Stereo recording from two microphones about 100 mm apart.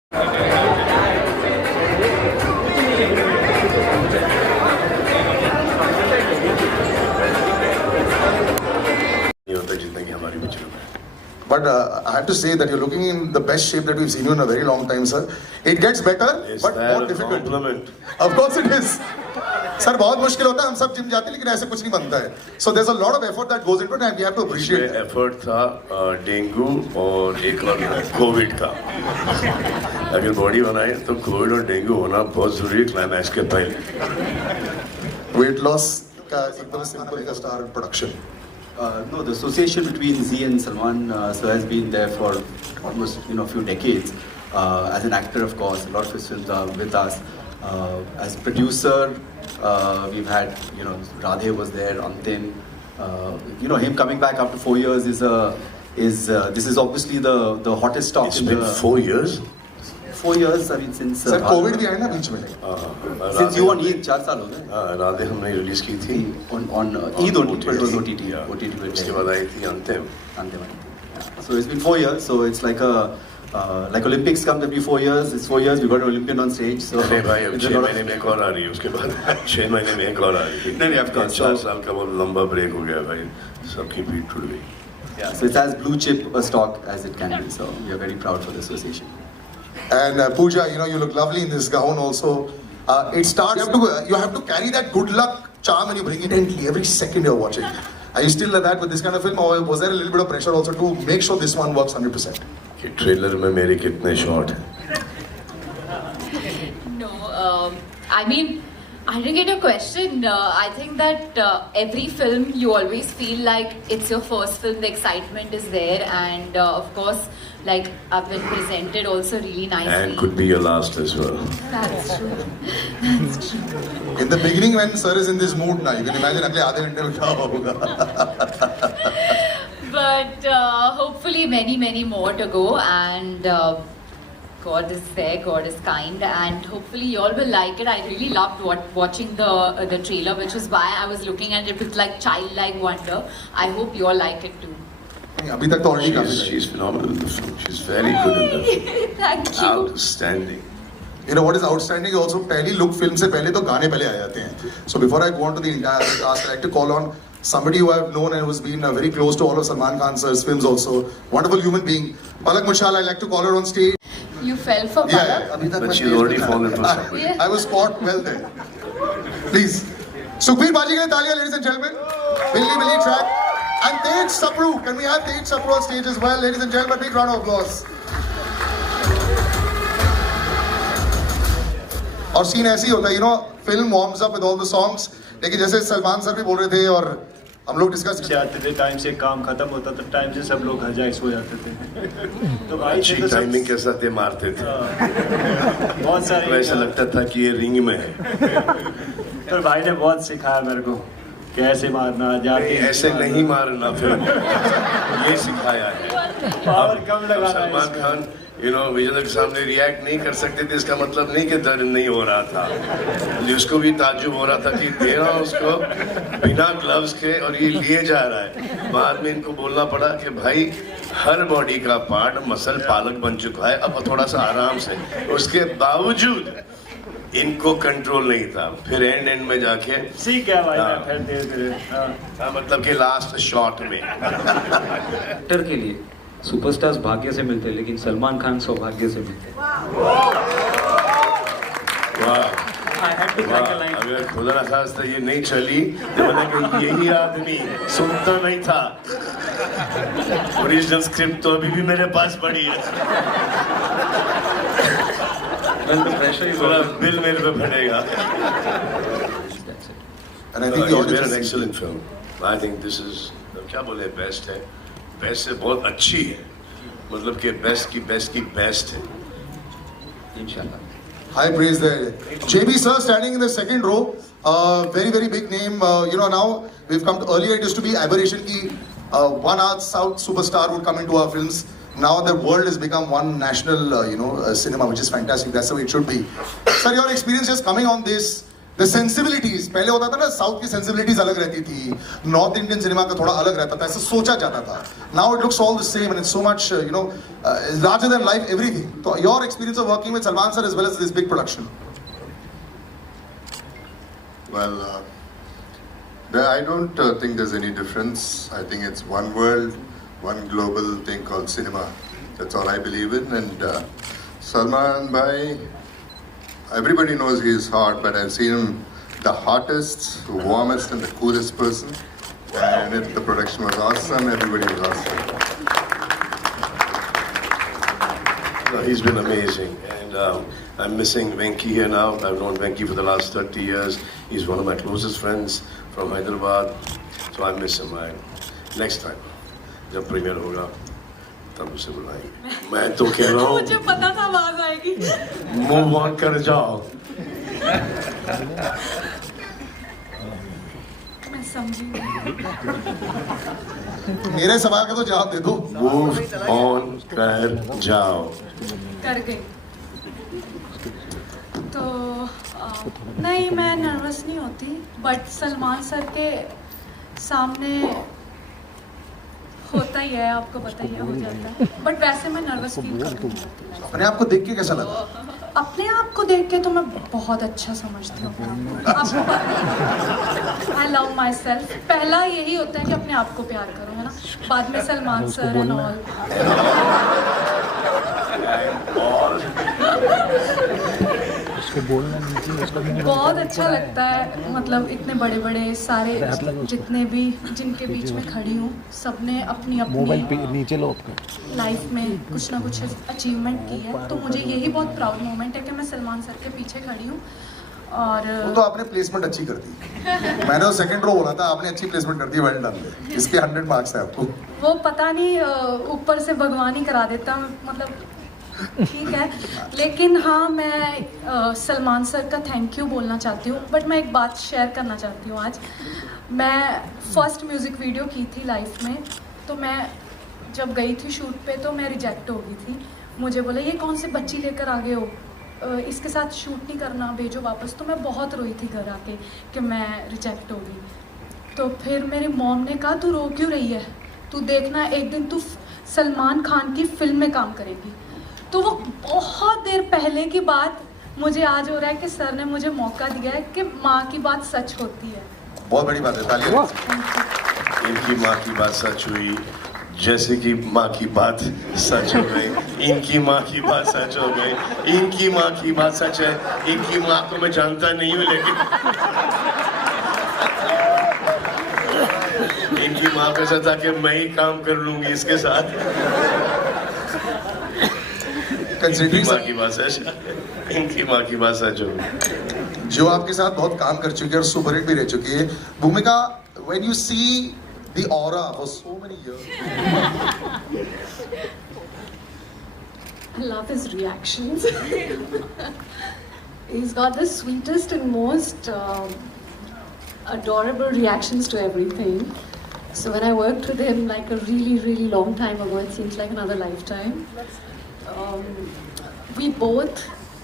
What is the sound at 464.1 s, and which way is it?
A man's voice, 50° left (ahead or behind).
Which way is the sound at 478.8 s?
50° left (ahead or behind).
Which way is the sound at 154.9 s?
40° left (ahead or behind).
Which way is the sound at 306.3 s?
45° left (ahead or behind).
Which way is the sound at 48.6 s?
50° left (ahead or behind).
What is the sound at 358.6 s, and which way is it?
Speech, 35° right (ahead or behind).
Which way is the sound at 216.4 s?
45° left (ahead or behind).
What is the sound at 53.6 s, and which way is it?
A man's voice, 45° left (ahead or behind).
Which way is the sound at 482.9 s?
40° left (ahead or behind).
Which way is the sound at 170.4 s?
40° left (ahead or behind).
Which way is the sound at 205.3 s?
40° left (ahead or behind).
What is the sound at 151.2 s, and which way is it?
A man's voice, 35° left (ahead or behind).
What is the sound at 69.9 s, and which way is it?
A man's voice, 45° left (ahead or behind).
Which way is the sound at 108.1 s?
50° left (ahead or behind).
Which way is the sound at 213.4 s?
45° left (ahead or behind).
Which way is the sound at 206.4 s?
55° left (ahead or behind).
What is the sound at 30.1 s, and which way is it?
A man's voice, 50° left (ahead or behind).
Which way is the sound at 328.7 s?
10° left (ahead or behind).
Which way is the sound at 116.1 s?
55° left (ahead or behind).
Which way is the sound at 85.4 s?
45° left (ahead or behind).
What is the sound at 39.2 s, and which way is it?
A man's voice, 45° left (ahead or behind).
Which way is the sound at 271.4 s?
45° left (ahead or behind).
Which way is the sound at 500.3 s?
55° left (ahead or behind).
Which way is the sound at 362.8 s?
45° left (ahead or behind).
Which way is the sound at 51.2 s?
45° left (ahead or behind).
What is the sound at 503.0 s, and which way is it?
A woman's voice, 50° left (ahead or behind).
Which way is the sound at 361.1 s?
35° left (ahead or behind).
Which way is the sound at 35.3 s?
45° left (ahead or behind).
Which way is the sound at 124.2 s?
45° left (ahead or behind).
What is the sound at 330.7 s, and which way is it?
Speech, 45° left (ahead or behind).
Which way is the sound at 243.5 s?
55° left (ahead or behind).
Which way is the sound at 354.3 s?
40° left (ahead or behind).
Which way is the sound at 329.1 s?
45° left (ahead or behind).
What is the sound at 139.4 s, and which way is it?
A woman's voice, 60° left (ahead or behind).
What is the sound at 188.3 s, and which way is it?
A man's voice, 55° left (ahead or behind).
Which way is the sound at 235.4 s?
50° left (ahead or behind).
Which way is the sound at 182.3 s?
45° left (ahead or behind).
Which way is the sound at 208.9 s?
50° left (ahead or behind).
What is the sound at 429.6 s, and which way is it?
A woman's voice, 45° left (ahead or behind).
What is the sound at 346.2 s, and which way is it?
Speech, 40° left (ahead or behind).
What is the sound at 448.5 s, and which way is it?
A woman's voice, 45° left (ahead or behind).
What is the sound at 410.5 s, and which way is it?
A man's voice, 40° left (ahead or behind).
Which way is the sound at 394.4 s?
45° left (ahead or behind).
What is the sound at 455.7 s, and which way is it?
A woman's voice, 40° left (ahead or behind).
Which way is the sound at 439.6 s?
45° left (ahead or behind).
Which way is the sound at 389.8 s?
45° left (ahead or behind).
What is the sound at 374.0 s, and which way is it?
A woman's voice, 40° left (ahead or behind).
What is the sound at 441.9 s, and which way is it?
A woman's voice, 50° left (ahead or behind).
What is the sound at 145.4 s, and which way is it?
Speech, 45° left (ahead or behind).